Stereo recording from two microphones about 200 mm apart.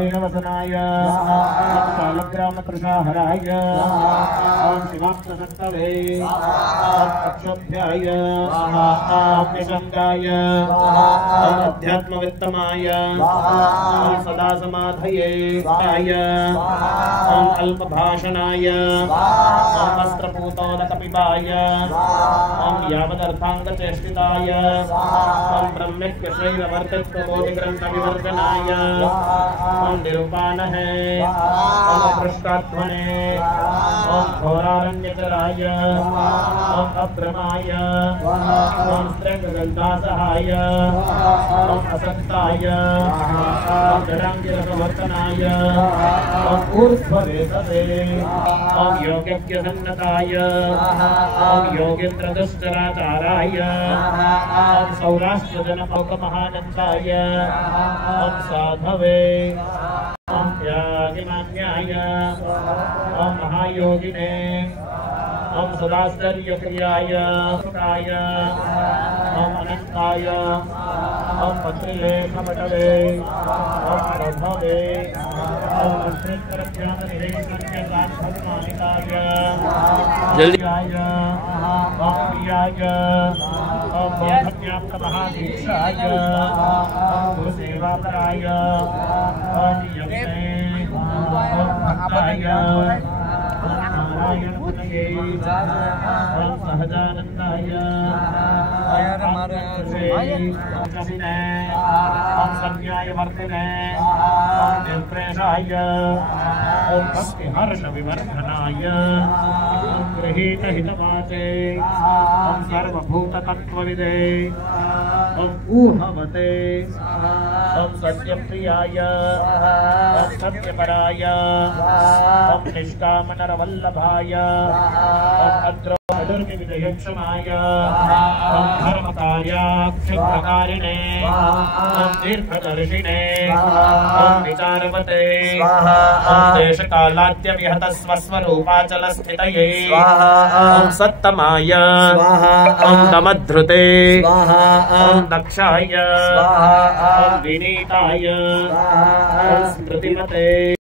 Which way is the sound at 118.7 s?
65° left (ahead or behind).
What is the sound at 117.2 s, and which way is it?
Music, 55° left (ahead or behind).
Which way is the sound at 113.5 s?
60° left (ahead or behind).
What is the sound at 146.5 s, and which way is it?
Mantra, 50° right (ahead or behind).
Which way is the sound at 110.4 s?
80° left.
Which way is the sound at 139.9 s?
10° right (ahead or behind).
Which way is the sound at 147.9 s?
30° right (ahead or behind).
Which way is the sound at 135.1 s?
50° right (ahead or behind).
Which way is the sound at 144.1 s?
50° right (ahead or behind).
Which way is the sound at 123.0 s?
70° left (ahead or behind).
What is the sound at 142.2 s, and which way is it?
Mantra, 45° right (ahead or behind).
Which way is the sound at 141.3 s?
15° left (ahead or behind).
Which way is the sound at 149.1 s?
50° right (ahead or behind).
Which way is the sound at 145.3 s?
10° left (ahead or behind).